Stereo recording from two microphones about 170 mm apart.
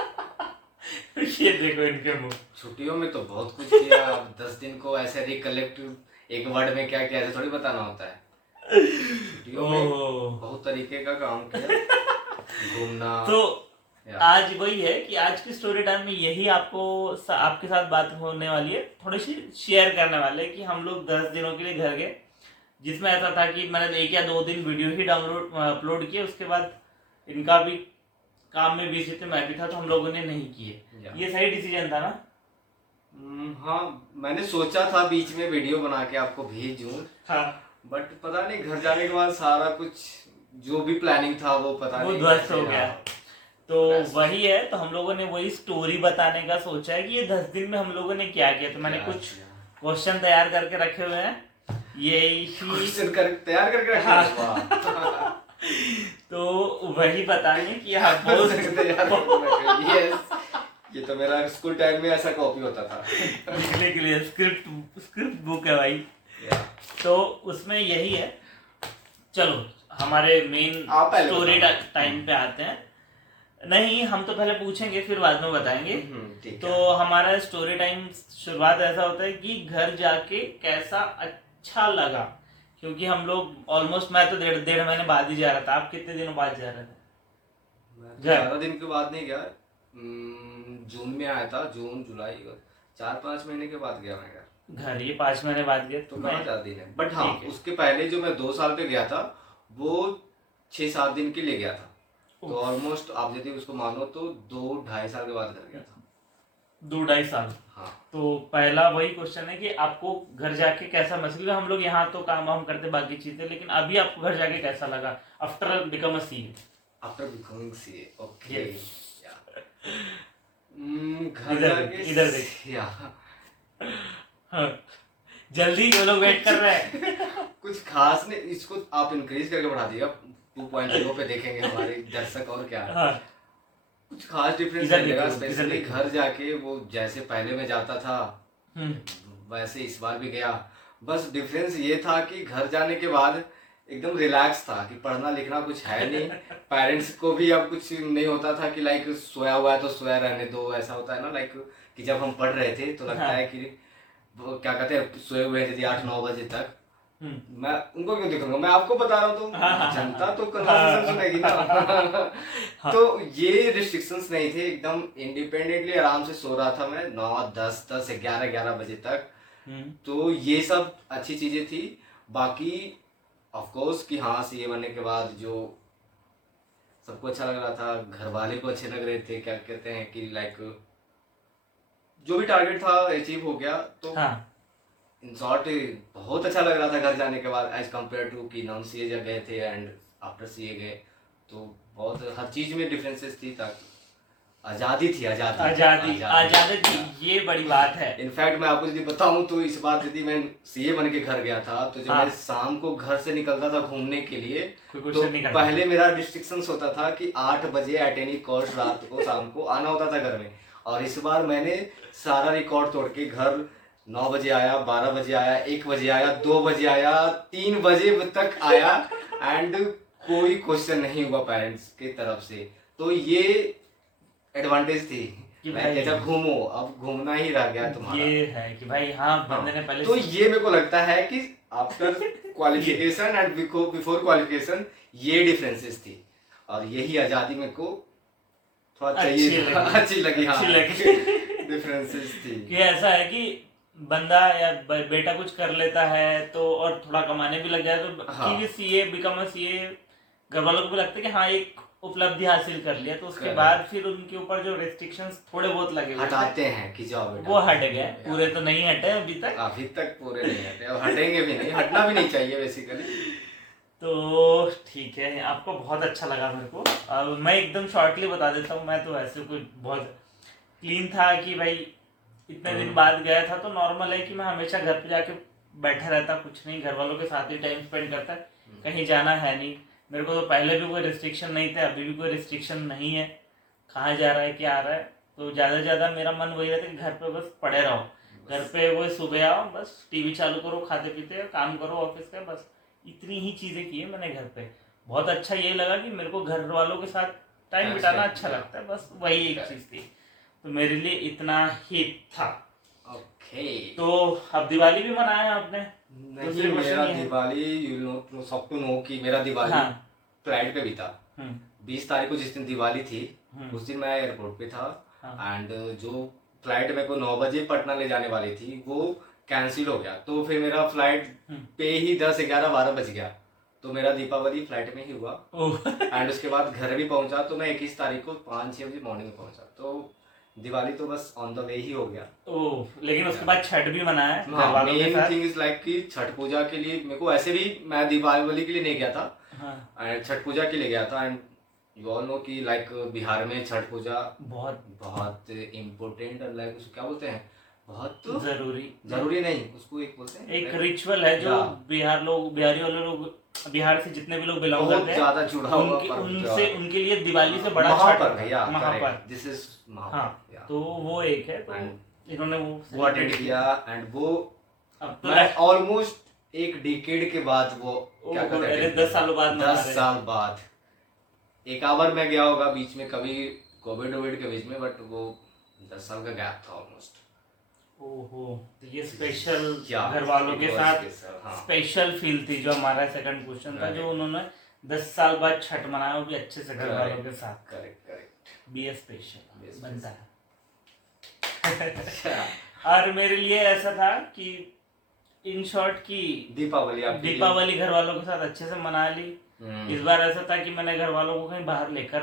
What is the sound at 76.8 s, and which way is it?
Speech, 30° left (ahead or behind).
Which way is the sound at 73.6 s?
30° left (ahead or behind).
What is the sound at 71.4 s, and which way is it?
Speech, 30° left (ahead or behind).